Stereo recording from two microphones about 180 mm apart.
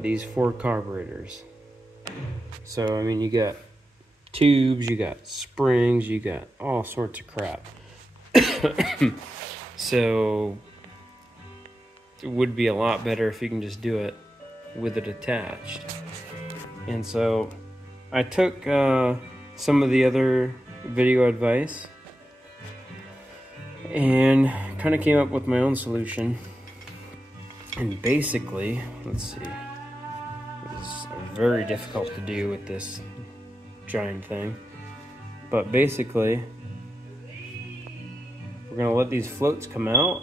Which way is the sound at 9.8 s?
Centre (ahead or behind).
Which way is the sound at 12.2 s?
Centre (ahead or behind).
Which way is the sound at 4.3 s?
30° right (ahead or behind).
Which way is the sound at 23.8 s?
10° right (ahead or behind).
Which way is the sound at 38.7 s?
15° right (ahead or behind).